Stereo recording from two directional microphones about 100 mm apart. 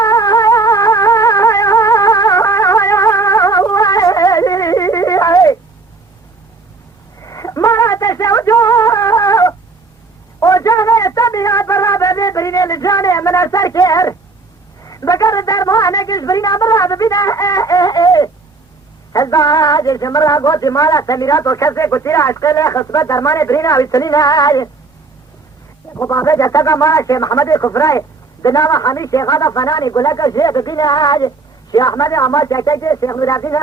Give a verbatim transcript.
મારા તે સેવજો ઓ જાને તબિયા બરાબર બરીને જાને મના સરકેર બકર દરમાને કિસ બરીના બરાબર બિના هذا جل مرة قوتي مالا سميرات وكسر كتير عسكري خصبة درمان برينا ويسنين هاي خطافة جسد مالا شيخ محمد الكفراي دناما حميد شيخ هذا فناني يقول لك شيخ بقينا هاي شيخ أحمد عمال شيخ شيخ مراقين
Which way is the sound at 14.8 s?
35° left (ahead or behind).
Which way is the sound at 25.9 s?
30° left (ahead or behind).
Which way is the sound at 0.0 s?
35° left (ahead or behind).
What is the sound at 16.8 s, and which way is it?
Wail, 35° left (ahead or behind).